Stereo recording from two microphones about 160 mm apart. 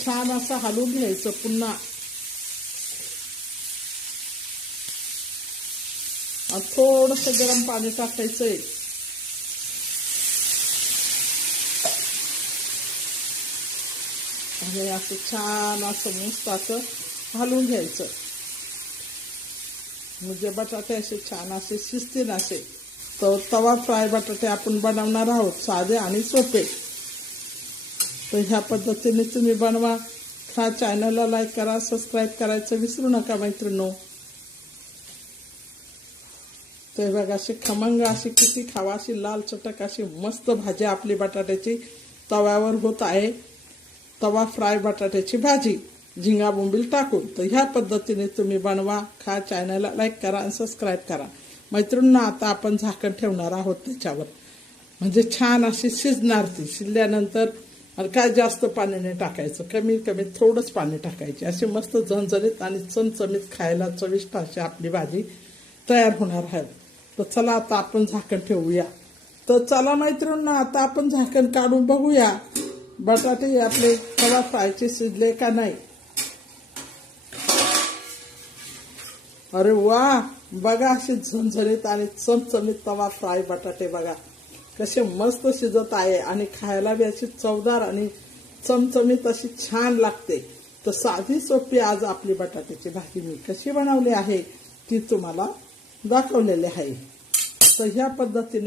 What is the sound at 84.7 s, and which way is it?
Speech, 15° left (ahead or behind).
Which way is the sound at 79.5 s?
15° left (ahead or behind).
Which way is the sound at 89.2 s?
20° left (ahead or behind).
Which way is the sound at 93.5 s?
15° left (ahead or behind).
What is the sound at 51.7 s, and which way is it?
Speech, centre (ahead or behind).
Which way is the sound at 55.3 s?
Centre (ahead or behind).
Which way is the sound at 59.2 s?
5° left (ahead or behind).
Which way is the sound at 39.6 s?
10° left (ahead or behind).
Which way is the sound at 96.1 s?
25° left (ahead or behind).